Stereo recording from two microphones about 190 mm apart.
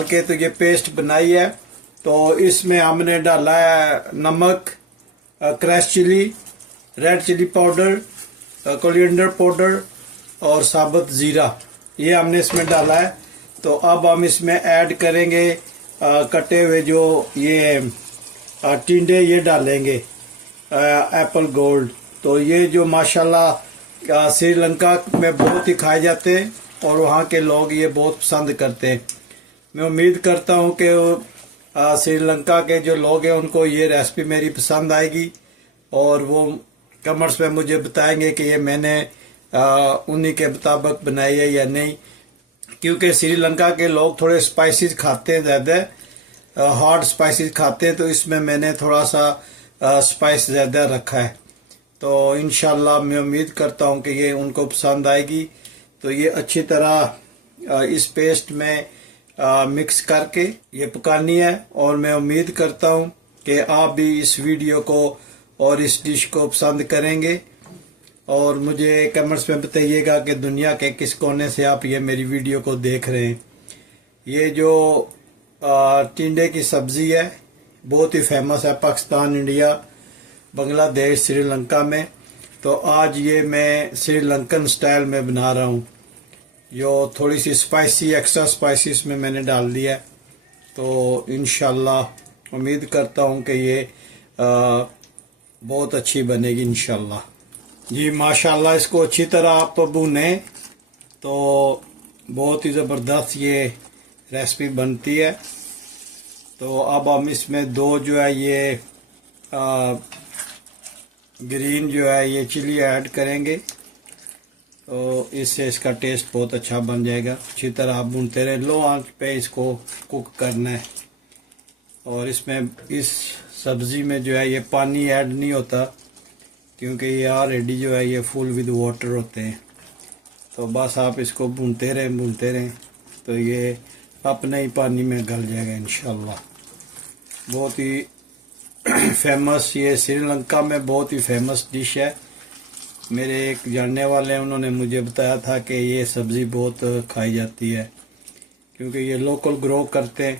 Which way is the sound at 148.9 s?
70° right (ahead or behind).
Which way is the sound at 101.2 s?
80° right.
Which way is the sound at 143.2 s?
70° right (ahead or behind).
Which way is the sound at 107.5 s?
75° right (ahead or behind).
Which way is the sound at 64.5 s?
70° right (ahead or behind).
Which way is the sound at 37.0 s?
75° right (ahead or behind).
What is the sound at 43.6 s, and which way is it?
Speech, 80° right.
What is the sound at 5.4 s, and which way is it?
Speech, 55° right (ahead or behind).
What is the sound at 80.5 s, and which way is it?
Speech, 70° right (ahead or behind).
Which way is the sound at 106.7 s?
70° right (ahead or behind).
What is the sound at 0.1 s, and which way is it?
Speech, 70° right (ahead or behind).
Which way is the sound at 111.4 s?
75° right (ahead or behind).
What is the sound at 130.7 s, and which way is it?
Speech, 75° right (ahead or behind).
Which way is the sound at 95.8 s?
60° right (ahead or behind).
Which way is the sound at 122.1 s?
80° right.